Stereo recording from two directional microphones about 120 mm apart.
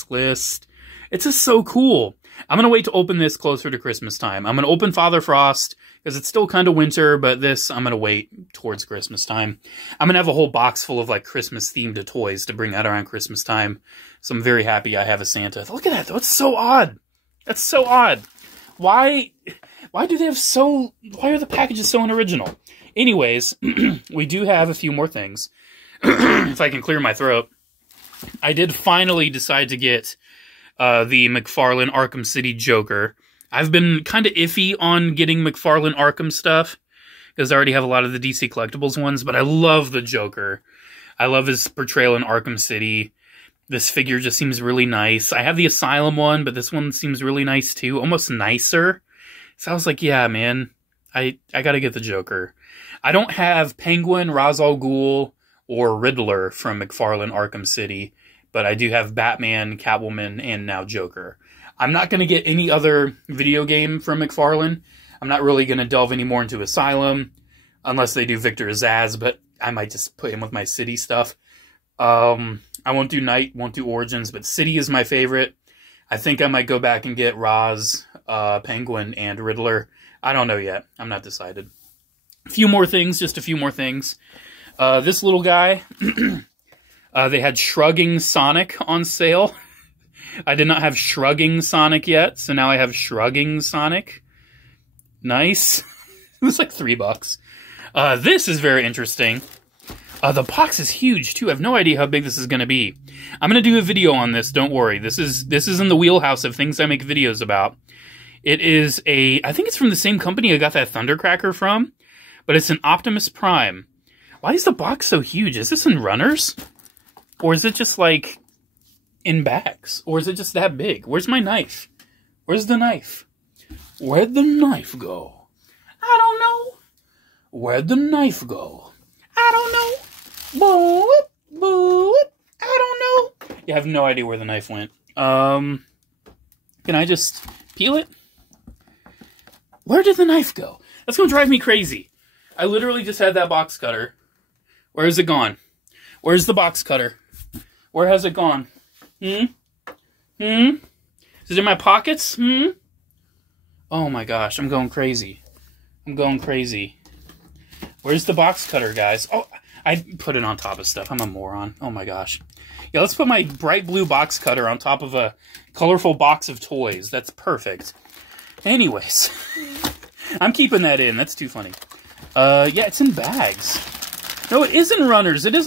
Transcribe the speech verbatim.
twist. It's just so cool. I'm going to wait to open this closer to Christmas time. I'm going to open Father Frost because it's still kind of winter, but this I'm going to wait towards Christmas time. I'm going to have a whole box full of like Christmas themed toys to bring out around Christmas time. So I'm very happy I have a Santa. Look at that. That's so odd. That's so odd. Why, why do they have so, why are the packages so unoriginal? Anyways, we do have a few more things. If I can clear my throat. I did finally decide to get uh, the McFarlane Arkham City Joker. I've been kind of iffy on getting McFarlane Arkham stuff, because I already have a lot of the D C Collectibles ones, but I love the Joker. I love his portrayal in Arkham City. This figure just seems really nice. I have the Asylum one, but this one seems really nice too. Almost nicer. So I was like, yeah, man, I, I gotta get the Joker. I don't have Penguin, Ra's al Ghul, or Riddler from McFarlane Arkham City, but I do have Batman, Catwoman, and now Joker. I'm not going to get any other video game from McFarlane. I'm not really going to delve any more into Asylum, unless they do Victor Zsasz, but I might just put him with my City stuff. Um, I won't do Night, won't do Origins, but City is my favorite. I think I might go back and get Ra's, uh, Penguin, and Riddler. I don't know yet. I'm not decided. A few more things, just a few more things. Uh, this little guy, uh, they had Shrugging Sonic on sale. I did not have Shrugging Sonic yet, so now I have Shrugging Sonic. Nice. It was like three bucks. Uh, this is very interesting. Uh, the box is huge, too. I have no idea how big this is going to be. I'm going to do a video on this, don't worry. This is this is in the wheelhouse of things I make videos about. It is a... I think it's from the same company I got that Thundercracker from, but it's an Optimus Prime. Why is the box so huge? Is this in runners? Or is it just, like, in bags? Or is it just that big? Where's my knife? Where's the knife? Where'd the knife go? I don't know. Where'd the knife go? I don't know. Boop, boop. I don't know. You have no idea where the knife went. Um, can I just peel it? Where did the knife go? That's going to drive me crazy. I literally just had that box cutter. Where is it gone? Where's the box cutter? Where has it gone? Hmm? Hmm? Is it in my pockets? Hmm? Oh my gosh, I'm going crazy. I'm going crazy. Where's the box cutter, guys? Oh, I put it on top of stuff. I'm a moron. Oh my gosh. Yeah, let's put my bright blue box cutter on top of a colorful box of toys. That's perfect. Anyways. I'm keeping that in. That's too funny. Uh, yeah, it's in bags. No, it is in runners. It is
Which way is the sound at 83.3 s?
Centre (ahead or behind).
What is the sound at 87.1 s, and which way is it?
A man's voice, 20° right (ahead or behind).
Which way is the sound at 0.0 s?
25° right (ahead or behind).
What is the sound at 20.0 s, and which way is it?
Speech, 40° right (ahead or behind).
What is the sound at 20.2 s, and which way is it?
Speech, 70° right (ahead or behind).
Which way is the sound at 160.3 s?
20° right (ahead or behind).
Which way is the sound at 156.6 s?
90° right.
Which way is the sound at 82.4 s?
25° left (ahead or behind).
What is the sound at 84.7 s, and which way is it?
Speech, 35° right (ahead or behind).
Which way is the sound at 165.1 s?
55° right (ahead or behind).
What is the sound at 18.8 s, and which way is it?
Speech, 35° right (ahead or behind).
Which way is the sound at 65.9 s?
35° right (ahead or behind).